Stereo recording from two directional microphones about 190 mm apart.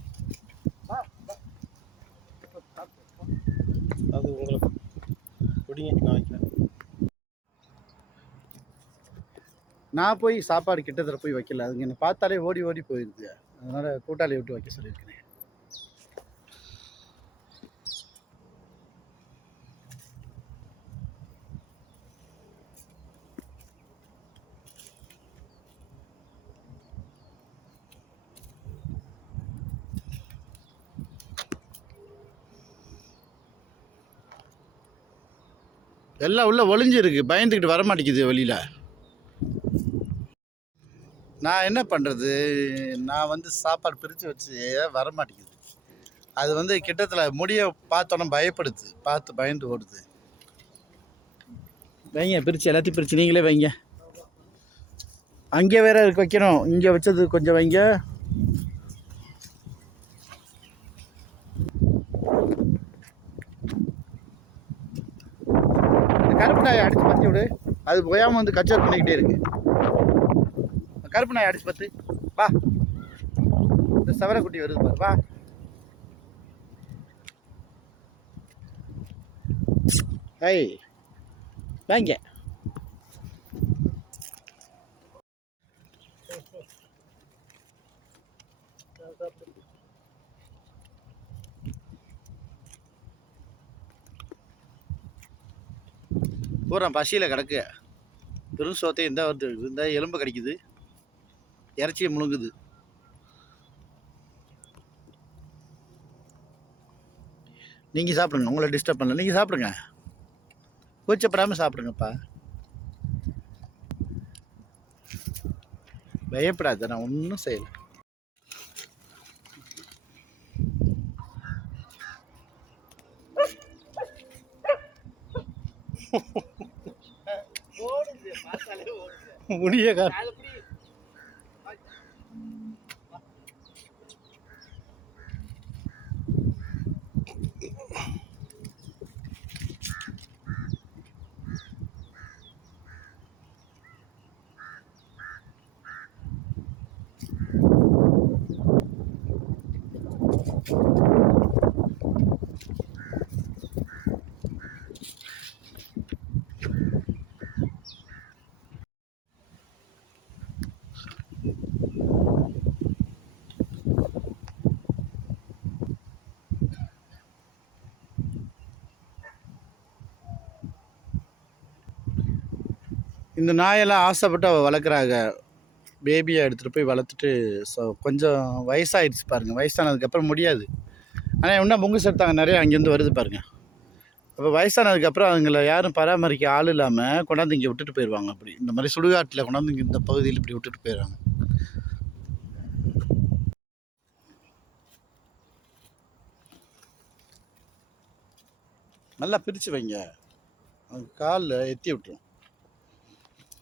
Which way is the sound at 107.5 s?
25° left (ahead or behind).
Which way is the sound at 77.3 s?
45° right (ahead or behind).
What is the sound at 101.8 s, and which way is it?
Speech, 10° left (ahead or behind).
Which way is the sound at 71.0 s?
5° right (ahead or behind).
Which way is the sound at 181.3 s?
Centre (ahead or behind).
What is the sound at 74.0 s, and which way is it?
Speech, 10° right (ahead or behind).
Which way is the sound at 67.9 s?
15° left (ahead or behind).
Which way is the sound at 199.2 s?
10° left (ahead or behind).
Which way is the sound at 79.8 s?
15° left (ahead or behind).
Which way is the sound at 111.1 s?
5° left (ahead or behind).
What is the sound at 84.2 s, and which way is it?
Squish, 50° right (ahead or behind).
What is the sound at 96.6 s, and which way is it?
Speech, 5° left (ahead or behind).